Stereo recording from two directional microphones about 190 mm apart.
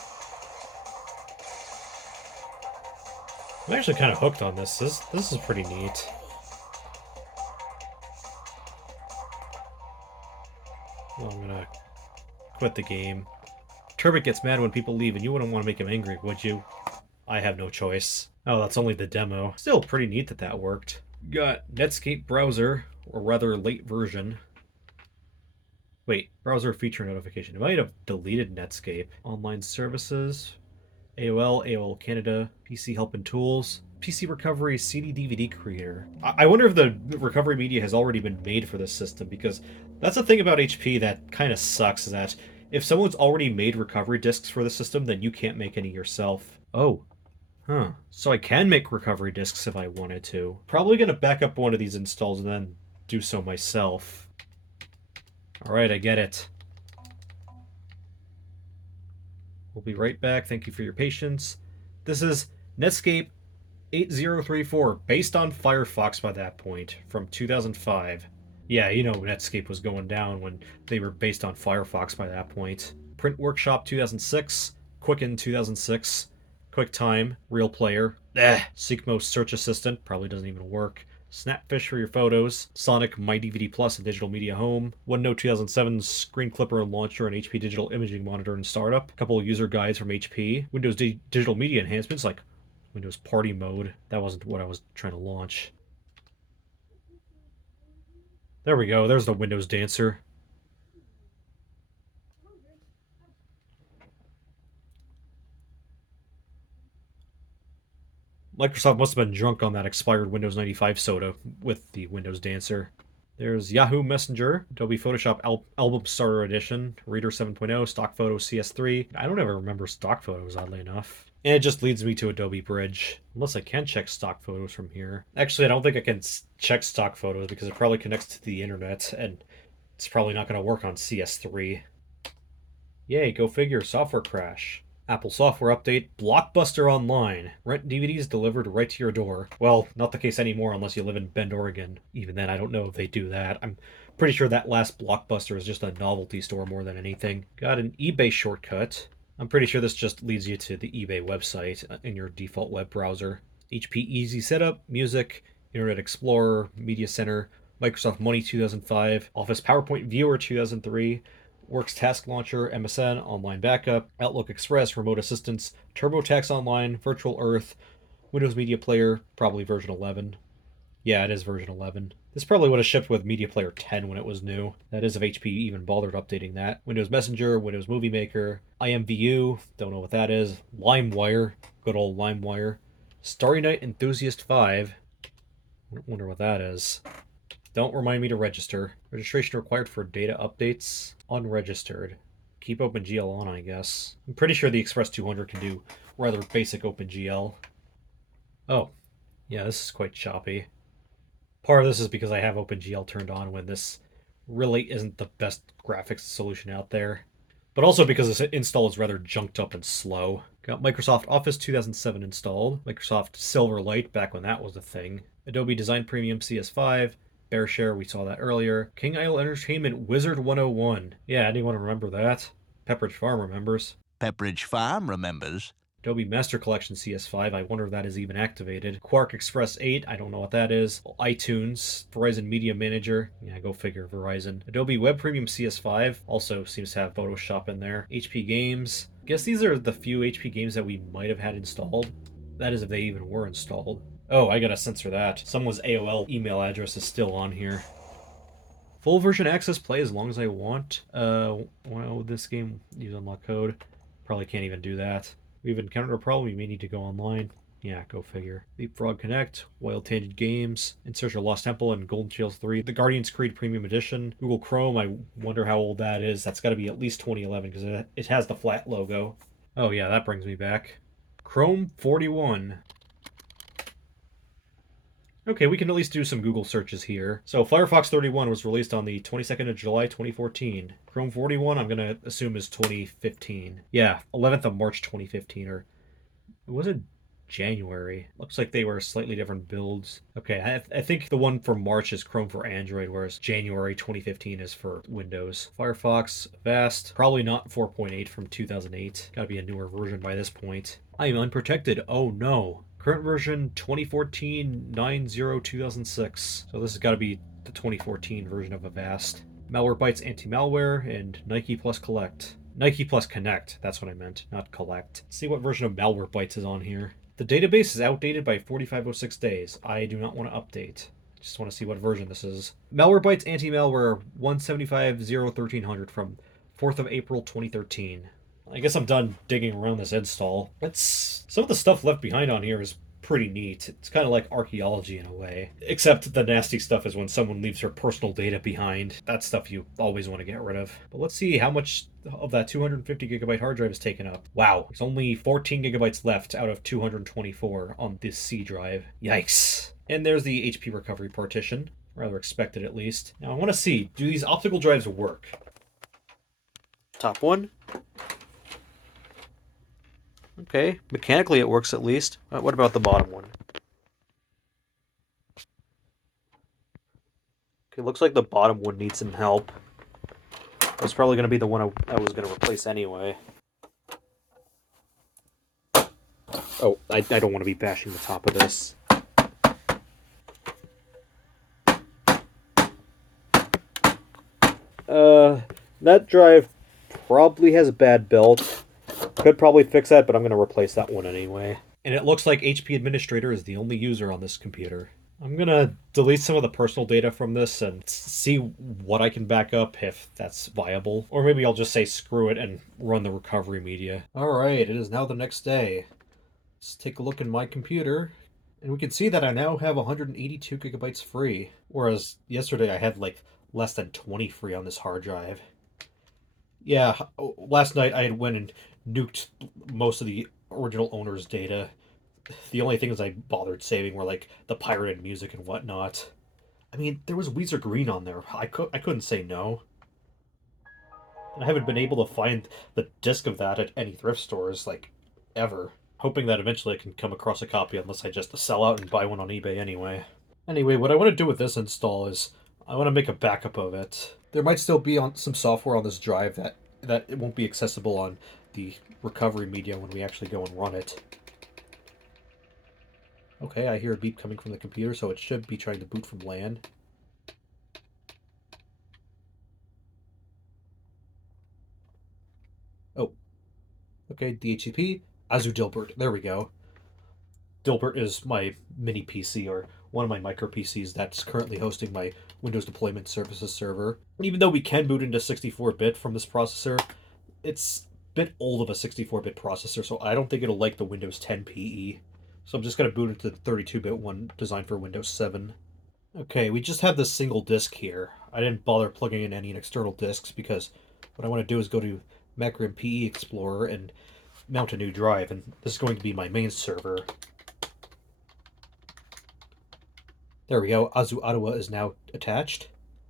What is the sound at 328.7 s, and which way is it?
Speech, 40° right (ahead or behind).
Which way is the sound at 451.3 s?
10° right (ahead or behind).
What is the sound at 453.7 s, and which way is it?
Speech, 30° left (ahead or behind).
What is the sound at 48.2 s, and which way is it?
Speech, 60° right (ahead or behind).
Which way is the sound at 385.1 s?
10° left (ahead or behind).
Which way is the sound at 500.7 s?
35° left (ahead or behind).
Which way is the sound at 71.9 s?
60° right (ahead or behind).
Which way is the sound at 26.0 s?
55° right (ahead or behind).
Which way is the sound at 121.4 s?
35° right (ahead or behind).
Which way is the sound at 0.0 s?
15° right (ahead or behind).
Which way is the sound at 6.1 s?
Centre (ahead or behind).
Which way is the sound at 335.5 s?
40° right (ahead or behind).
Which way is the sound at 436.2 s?
30° left (ahead or behind).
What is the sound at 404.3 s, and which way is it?
Speech, 30° left (ahead or behind).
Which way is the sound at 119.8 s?
55° right (ahead or behind).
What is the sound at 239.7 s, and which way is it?
Speech, 55° right (ahead or behind).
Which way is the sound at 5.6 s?
Centre (ahead or behind).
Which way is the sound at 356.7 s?
5° left (ahead or behind).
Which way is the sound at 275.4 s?
60° right (ahead or behind).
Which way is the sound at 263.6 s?
50° right (ahead or behind).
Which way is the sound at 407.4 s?
30° left (ahead or behind).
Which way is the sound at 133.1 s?
50° right (ahead or behind).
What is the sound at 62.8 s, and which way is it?
Speech, 65° right (ahead or behind).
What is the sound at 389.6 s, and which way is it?
Speech, 10° left (ahead or behind).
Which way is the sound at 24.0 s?
60° right (ahead or behind).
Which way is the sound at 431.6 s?
25° left (ahead or behind).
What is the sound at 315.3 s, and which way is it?
Speech, 45° right (ahead or behind).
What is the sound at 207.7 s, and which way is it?
Speech, 45° right (ahead or behind).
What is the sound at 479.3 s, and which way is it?
Speech, 30° left (ahead or behind).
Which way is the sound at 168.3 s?
45° right (ahead or behind).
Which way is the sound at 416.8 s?
30° left (ahead or behind).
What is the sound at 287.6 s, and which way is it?
Speech, 60° right (ahead or behind).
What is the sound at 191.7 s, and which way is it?
Speech, 55° right (ahead or behind).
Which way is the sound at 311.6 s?
55° right (ahead or behind).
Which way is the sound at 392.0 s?
40° right (ahead or behind).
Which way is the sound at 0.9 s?
Centre (ahead or behind).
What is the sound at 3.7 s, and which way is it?
Speech, 40° right (ahead or behind).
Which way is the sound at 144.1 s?
45° right (ahead or behind).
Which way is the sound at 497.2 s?
5° right (ahead or behind).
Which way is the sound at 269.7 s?
65° right (ahead or behind).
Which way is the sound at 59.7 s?
60° right (ahead or behind).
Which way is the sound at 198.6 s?
60° right (ahead or behind).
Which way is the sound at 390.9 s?
5° right (ahead or behind).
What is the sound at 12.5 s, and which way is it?
Speech, 50° right (ahead or behind).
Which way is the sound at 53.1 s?
40° right (ahead or behind).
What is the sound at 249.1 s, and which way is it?
Speech, 55° right (ahead or behind).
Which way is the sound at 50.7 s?
40° right (ahead or behind).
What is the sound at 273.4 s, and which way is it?
Typing, 45° right (ahead or behind).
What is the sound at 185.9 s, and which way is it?
Speech, 60° right (ahead or behind).